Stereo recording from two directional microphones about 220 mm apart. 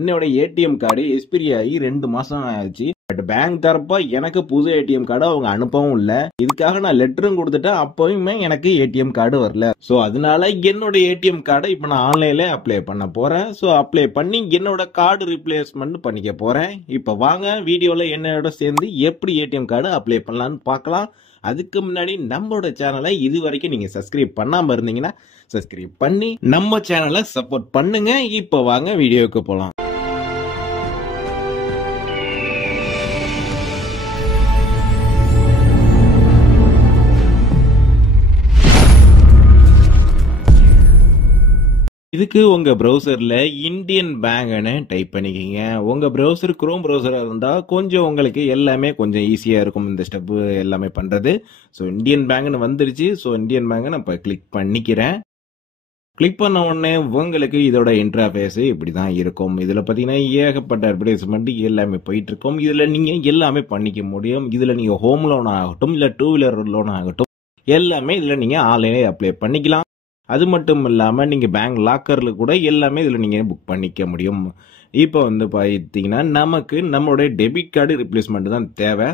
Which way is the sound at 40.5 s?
Centre (ahead or behind).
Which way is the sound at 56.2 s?
35° left (ahead or behind).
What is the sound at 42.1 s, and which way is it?
Speech, 35° left (ahead or behind).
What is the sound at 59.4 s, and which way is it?
Speech, 35° left (ahead or behind).